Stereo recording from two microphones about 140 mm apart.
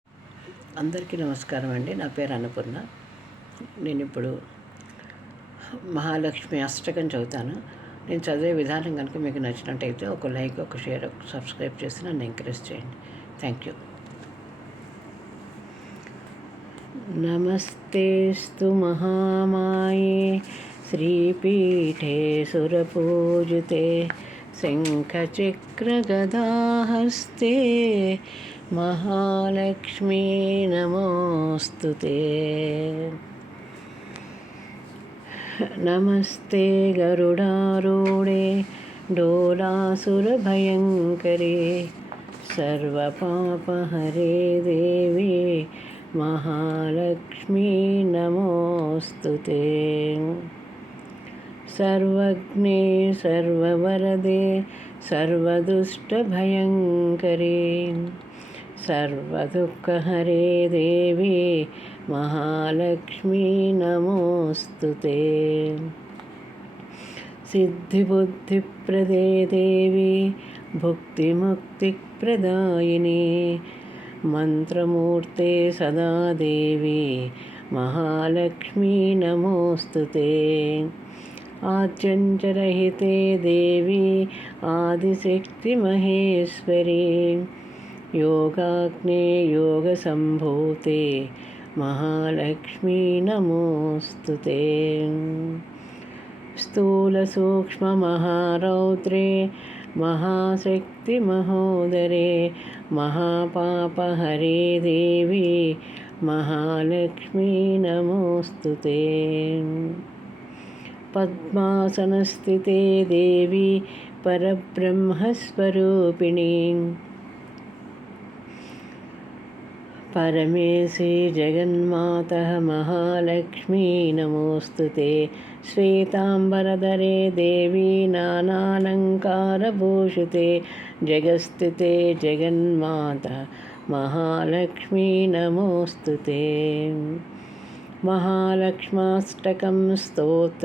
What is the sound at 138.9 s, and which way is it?
Mantra, 5° right (ahead or behind).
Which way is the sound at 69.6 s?
45° left (ahead or behind).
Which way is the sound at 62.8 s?
50° left (ahead or behind).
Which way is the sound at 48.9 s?
10° left (ahead or behind).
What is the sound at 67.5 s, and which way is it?
Speech, 10° right (ahead or behind).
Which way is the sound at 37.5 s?
Centre (ahead or behind).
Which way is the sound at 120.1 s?
10° right (ahead or behind).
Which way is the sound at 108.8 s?
10° right (ahead or behind).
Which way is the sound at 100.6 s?
10° right (ahead or behind).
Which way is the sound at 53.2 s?
Centre (ahead or behind).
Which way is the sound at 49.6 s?
50° left (ahead or behind).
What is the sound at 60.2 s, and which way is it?
Mantra, 45° left (ahead or behind).